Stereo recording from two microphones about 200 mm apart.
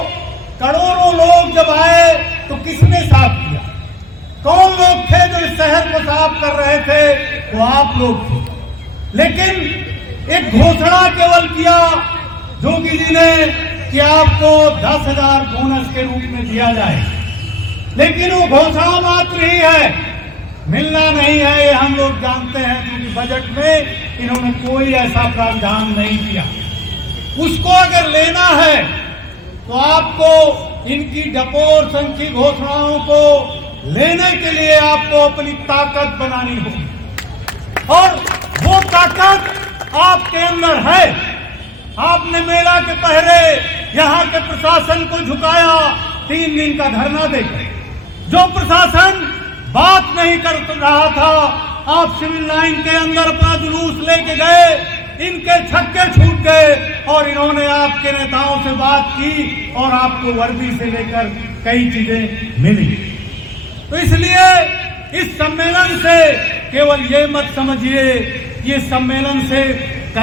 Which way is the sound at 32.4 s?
15° right (ahead or behind).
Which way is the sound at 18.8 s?
15° right (ahead or behind).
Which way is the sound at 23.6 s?
15° right (ahead or behind).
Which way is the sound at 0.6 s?
15° right (ahead or behind).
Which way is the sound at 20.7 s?
15° right (ahead or behind).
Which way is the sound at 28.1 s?
15° right (ahead or behind).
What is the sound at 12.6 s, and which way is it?
A man's voice, 15° right (ahead or behind).